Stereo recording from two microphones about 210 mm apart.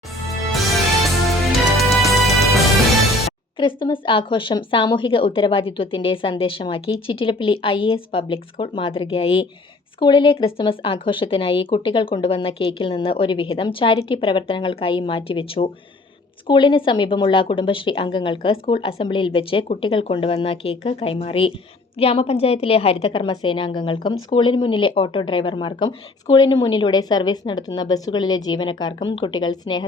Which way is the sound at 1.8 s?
Centre (ahead or behind).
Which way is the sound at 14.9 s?
25° left (ahead or behind).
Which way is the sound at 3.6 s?
25° left (ahead or behind).